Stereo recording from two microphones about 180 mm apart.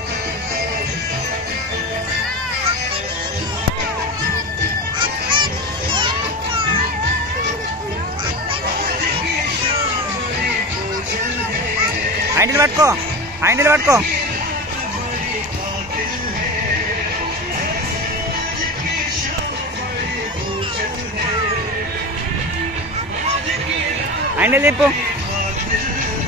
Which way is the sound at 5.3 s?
25° right (ahead or behind).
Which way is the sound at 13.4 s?
15° right (ahead or behind).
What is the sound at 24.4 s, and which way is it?
A man's voice, 10° right (ahead or behind).